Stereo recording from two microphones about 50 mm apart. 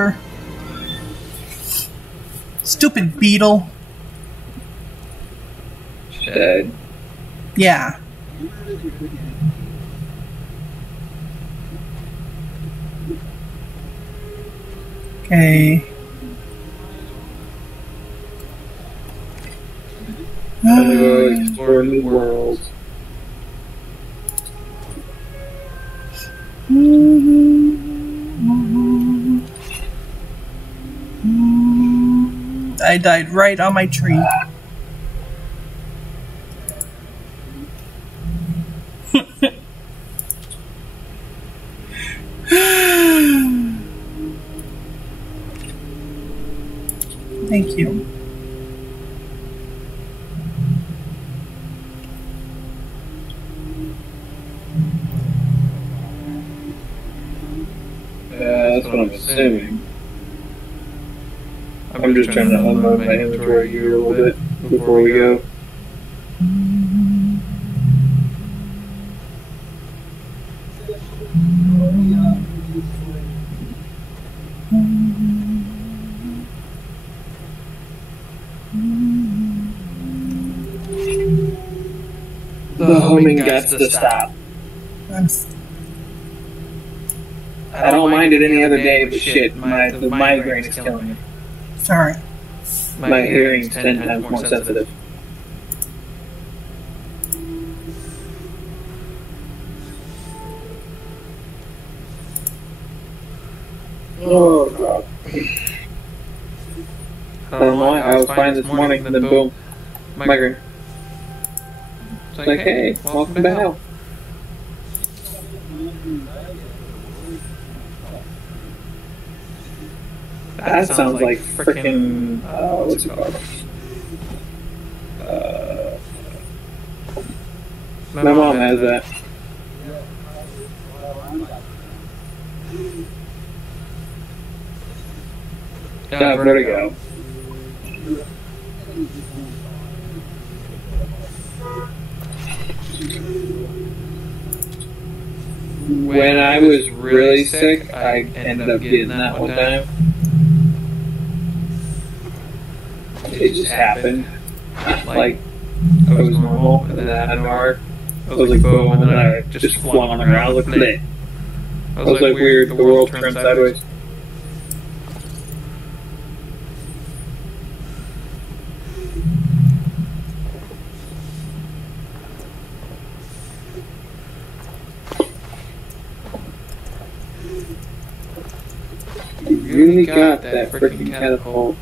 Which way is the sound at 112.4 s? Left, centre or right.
Centre.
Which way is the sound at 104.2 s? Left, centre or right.
Centre.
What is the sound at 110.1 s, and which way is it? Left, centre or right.
Speech, centre.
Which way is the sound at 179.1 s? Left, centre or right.
Centre.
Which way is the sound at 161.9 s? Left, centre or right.
Centre.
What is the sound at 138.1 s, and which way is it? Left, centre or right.
Speech, centre.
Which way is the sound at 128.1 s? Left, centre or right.
Centre.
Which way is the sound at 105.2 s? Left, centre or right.
Centre.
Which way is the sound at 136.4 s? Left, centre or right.
Centre.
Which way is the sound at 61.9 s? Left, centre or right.
Centre.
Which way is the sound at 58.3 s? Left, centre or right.
Centre.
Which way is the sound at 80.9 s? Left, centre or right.
Centre.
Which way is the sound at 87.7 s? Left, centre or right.
Centre.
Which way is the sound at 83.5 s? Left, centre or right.
Centre.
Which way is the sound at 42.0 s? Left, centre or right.
Centre.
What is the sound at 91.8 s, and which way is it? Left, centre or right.
Speech, centre.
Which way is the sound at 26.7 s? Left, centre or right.
Centre.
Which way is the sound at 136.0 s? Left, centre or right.
Centre.